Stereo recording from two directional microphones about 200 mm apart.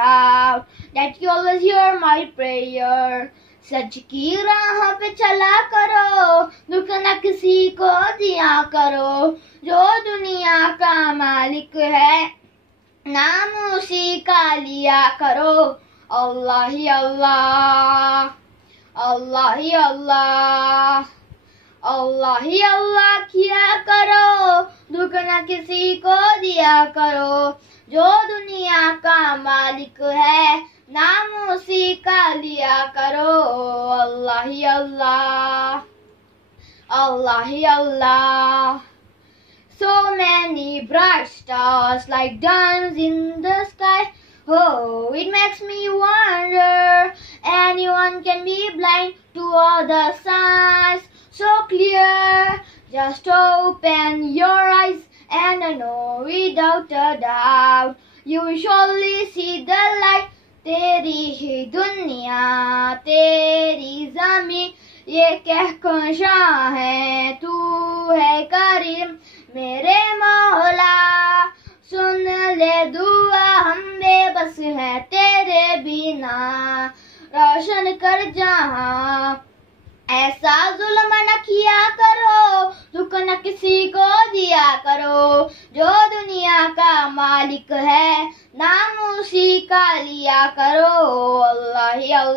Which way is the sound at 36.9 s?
20° left (ahead or behind).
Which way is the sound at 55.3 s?
20° left (ahead or behind).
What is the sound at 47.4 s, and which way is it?
Child singing, 20° left (ahead or behind).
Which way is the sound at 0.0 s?
25° left (ahead or behind).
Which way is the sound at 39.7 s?
20° left (ahead or behind).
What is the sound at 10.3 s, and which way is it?
Child singing, 25° left (ahead or behind).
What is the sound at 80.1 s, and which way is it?
Child singing, 20° left (ahead or behind).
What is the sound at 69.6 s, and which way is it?
Child singing, 20° left (ahead or behind).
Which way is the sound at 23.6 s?
25° left (ahead or behind).